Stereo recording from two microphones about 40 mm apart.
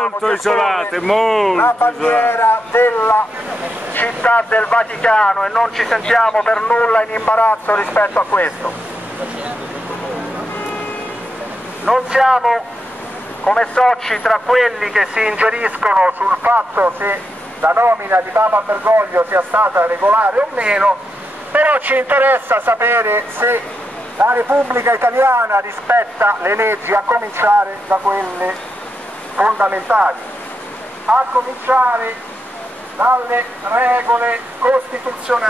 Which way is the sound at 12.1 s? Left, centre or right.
Centre.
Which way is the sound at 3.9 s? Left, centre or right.
Left.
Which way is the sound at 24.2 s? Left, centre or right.
Right.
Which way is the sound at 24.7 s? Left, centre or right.
Right.